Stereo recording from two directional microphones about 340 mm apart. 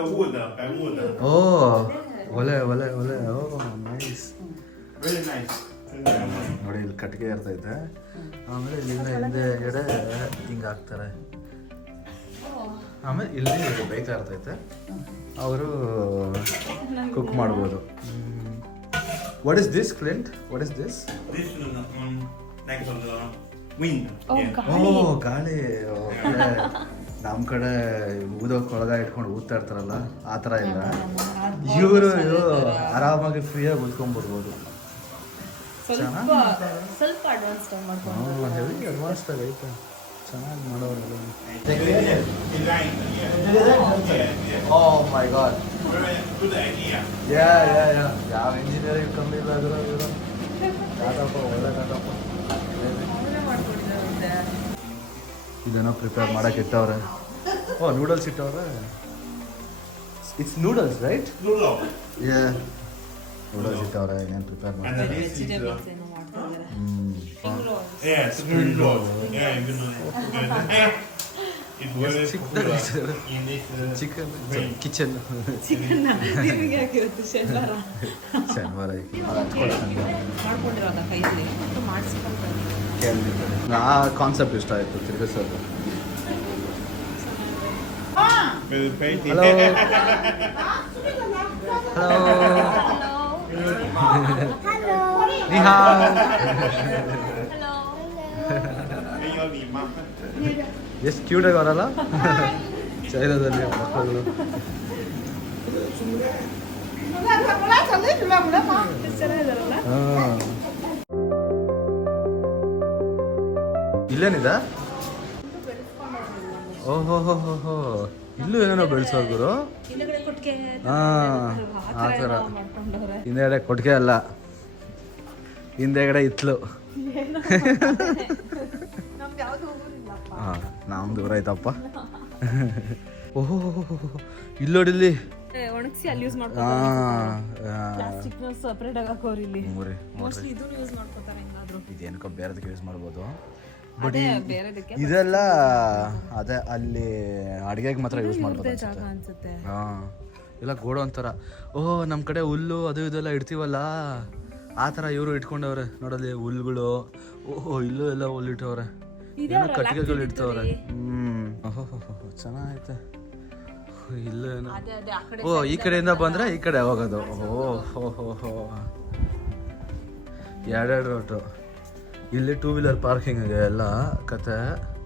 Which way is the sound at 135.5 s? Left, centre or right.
Left.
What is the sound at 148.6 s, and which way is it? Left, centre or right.
Speech, left.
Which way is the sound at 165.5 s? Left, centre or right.
Centre.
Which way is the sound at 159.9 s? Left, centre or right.
Centre.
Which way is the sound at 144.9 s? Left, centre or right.
Centre.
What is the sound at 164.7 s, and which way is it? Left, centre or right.
Speech, centre.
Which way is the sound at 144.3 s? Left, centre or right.
Left.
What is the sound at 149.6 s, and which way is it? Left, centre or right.
Speech, centre.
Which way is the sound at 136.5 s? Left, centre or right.
Centre.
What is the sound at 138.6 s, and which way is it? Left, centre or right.
Speech, centre.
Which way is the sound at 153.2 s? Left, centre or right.
Centre.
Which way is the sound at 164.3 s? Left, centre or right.
Centre.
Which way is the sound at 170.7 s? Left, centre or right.
Centre.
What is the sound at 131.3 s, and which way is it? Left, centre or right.
A man's voice, centre.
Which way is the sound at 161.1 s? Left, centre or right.
Centre.